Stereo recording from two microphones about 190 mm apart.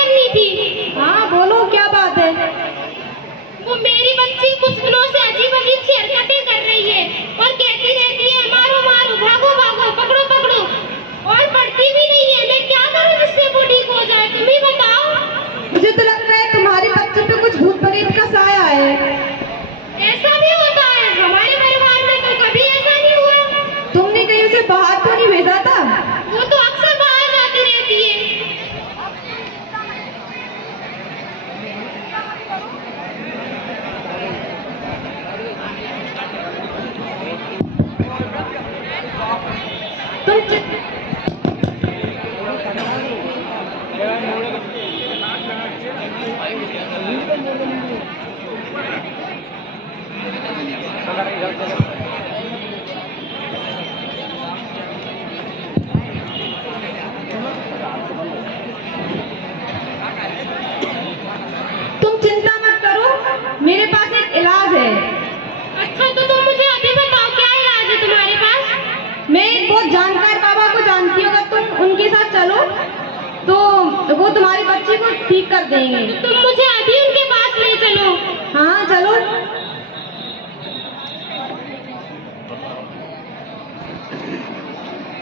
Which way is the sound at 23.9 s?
45° right (ahead or behind).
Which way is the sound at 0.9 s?
35° right (ahead or behind).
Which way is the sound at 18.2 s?
40° right (ahead or behind).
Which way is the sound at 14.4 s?
40° right (ahead or behind).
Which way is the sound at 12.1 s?
35° right (ahead or behind).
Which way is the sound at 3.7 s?
35° right (ahead or behind).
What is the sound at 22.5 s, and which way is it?
Child singing, 45° right (ahead or behind).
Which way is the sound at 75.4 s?
35° right (ahead or behind).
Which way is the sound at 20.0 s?
40° right (ahead or behind).